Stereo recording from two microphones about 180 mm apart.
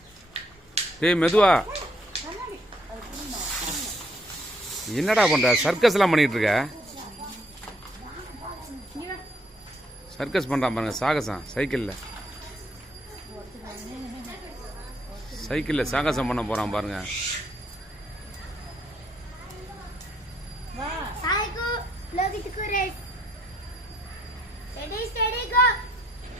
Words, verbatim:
டேய் மெதுவா என்னடா பண்ற? சர்க்கஸ் எல்லாம் பண்ணிட்டு இருக்க. சர்க்கஸ் பண்றான் பாருங்க, சாகசம் சைக்கிள்ல சைக்கிள்ல சாகசம் பண்ண போறான் பாருங்க.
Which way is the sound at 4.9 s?
Centre (ahead or behind).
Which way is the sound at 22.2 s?
45° left (ahead or behind).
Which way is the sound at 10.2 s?
Centre (ahead or behind).